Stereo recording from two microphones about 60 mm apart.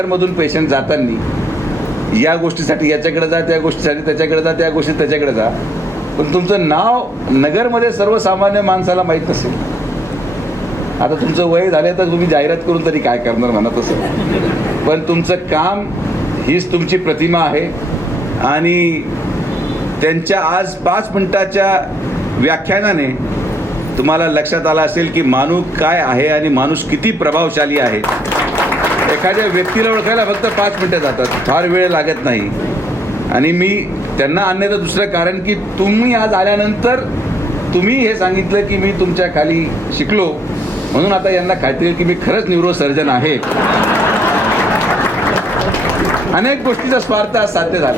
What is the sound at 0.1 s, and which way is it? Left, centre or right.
A man's voice, right.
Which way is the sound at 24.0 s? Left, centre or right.
Right.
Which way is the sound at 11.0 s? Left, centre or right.
Right.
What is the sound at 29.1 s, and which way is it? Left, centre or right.
A man's voice, right.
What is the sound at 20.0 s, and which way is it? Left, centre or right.
A man's voice, right.